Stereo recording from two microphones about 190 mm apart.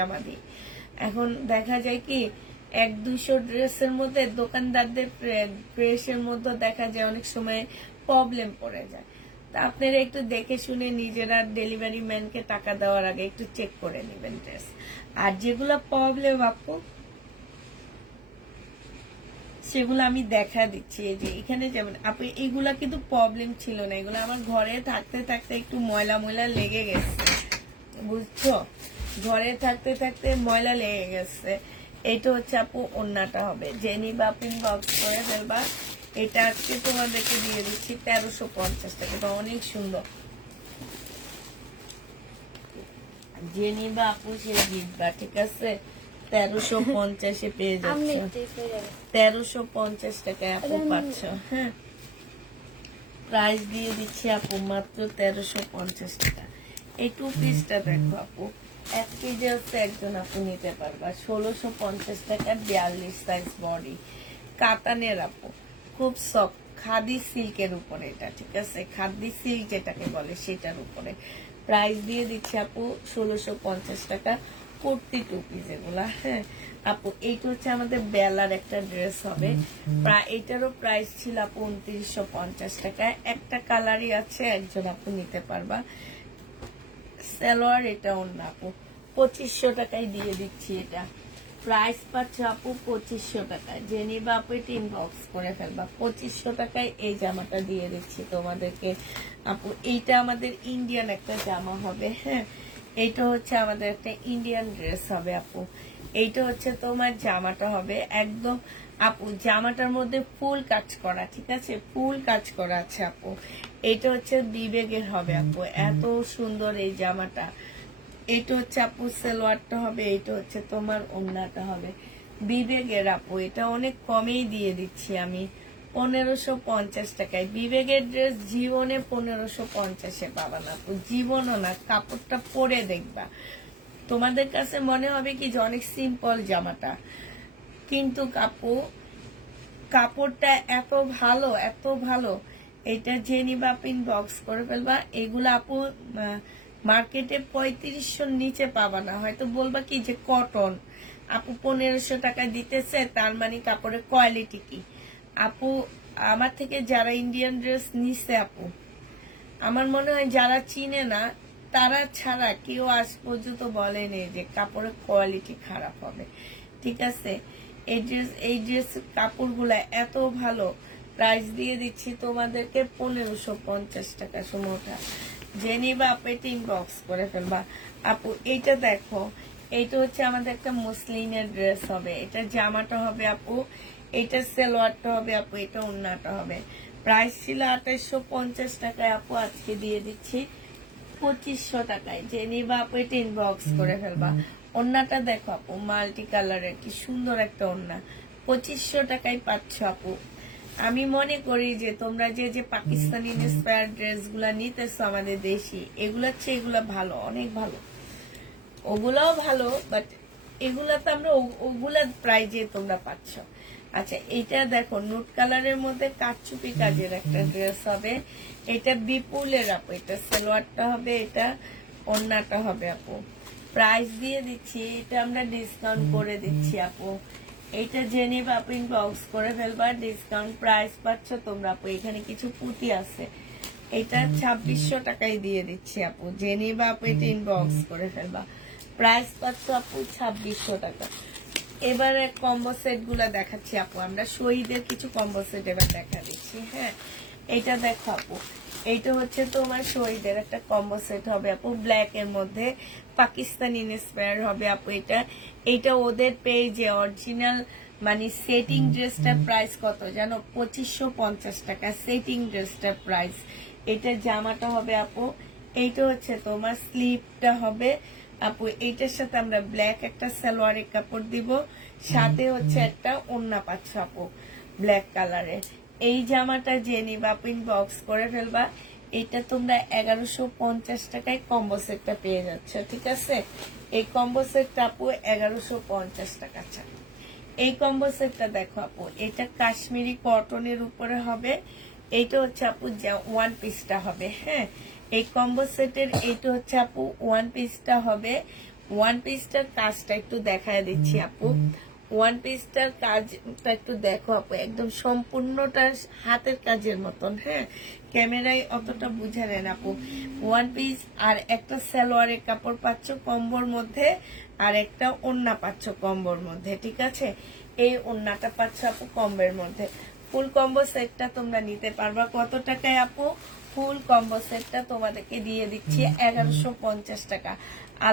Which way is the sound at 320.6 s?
45° right (ahead or behind).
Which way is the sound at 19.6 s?
40° right (ahead or behind).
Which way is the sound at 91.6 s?
40° right (ahead or behind).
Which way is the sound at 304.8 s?
40° right (ahead or behind).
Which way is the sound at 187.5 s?
35° right (ahead or behind).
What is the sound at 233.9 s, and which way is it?
Speech, 40° right (ahead or behind).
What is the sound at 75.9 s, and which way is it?
A woman's voice, 35° right (ahead or behind).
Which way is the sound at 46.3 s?
30° right (ahead or behind).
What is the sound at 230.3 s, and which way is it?
Speech, 45° right (ahead or behind).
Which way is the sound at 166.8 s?
45° right (ahead or behind).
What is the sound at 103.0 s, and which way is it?
A woman's voice, 40° right (ahead or behind).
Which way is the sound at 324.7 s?
45° right (ahead or behind).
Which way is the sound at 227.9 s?
45° right (ahead or behind).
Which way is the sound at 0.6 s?
40° right (ahead or behind).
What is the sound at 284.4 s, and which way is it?
A woman's voice, 35° right (ahead or behind).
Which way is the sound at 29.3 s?
40° right (ahead or behind).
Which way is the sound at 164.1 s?
45° right (ahead or behind).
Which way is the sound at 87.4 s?
45° right (ahead or behind).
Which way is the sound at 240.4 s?
10° right (ahead or behind).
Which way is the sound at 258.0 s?
45° right (ahead or behind).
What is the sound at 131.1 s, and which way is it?
A woman's voice, 40° right (ahead or behind).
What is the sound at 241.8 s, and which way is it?
A woman's voice, 35° right (ahead or behind).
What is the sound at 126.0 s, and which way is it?
Speech, 40° right (ahead or behind).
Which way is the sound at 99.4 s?
30° right (ahead or behind).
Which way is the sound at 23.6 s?
45° right (ahead or behind).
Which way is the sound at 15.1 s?
40° right (ahead or behind).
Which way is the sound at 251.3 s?
45° right (ahead or behind).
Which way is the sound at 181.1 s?
45° right (ahead or behind).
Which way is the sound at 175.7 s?
40° right (ahead or behind).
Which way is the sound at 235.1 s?
35° right (ahead or behind).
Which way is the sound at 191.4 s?
40° right (ahead or behind).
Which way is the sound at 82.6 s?
45° right (ahead or behind).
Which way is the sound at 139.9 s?
45° right (ahead or behind).